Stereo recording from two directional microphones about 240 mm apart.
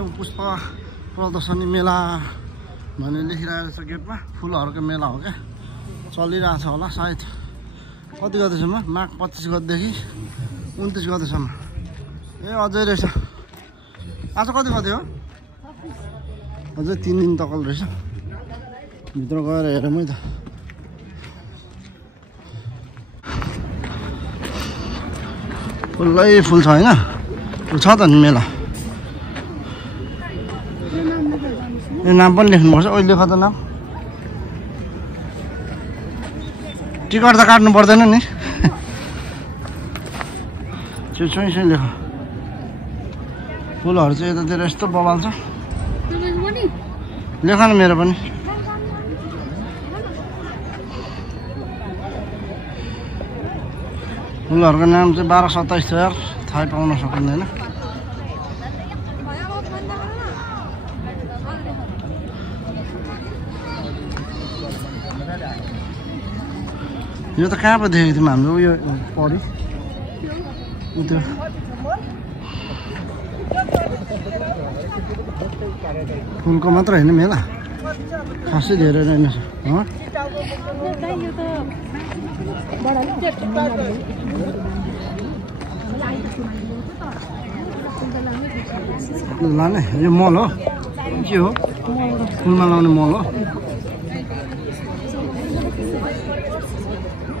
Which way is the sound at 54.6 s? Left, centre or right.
Centre.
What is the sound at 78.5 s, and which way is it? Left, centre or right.
Speech, right.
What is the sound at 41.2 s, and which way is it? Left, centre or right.
Speech, centre.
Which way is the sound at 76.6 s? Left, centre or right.
Centre.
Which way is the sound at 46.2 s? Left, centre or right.
Right.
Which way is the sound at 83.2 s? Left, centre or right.
Centre.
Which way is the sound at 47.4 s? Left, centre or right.
Centre.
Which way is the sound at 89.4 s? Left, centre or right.
Centre.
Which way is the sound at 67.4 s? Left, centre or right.
Centre.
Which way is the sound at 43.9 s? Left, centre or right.
Centre.